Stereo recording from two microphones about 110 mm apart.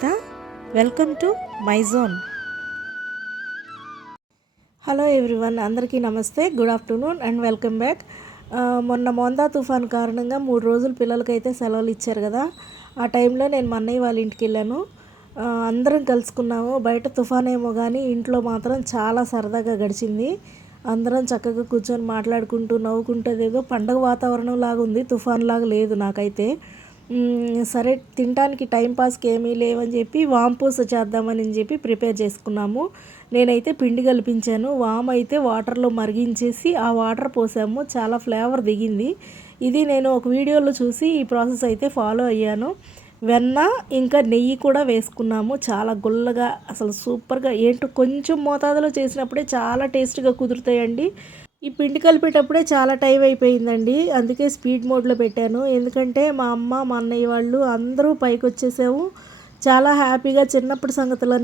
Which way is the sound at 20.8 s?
25° right (ahead or behind).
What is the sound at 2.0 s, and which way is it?
Music, centre (ahead or behind).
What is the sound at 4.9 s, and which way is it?
Speech, 30° right (ahead or behind).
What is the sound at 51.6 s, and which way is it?
Speech, 40° right (ahead or behind).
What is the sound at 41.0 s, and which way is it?
Speech, 15° right (ahead or behind).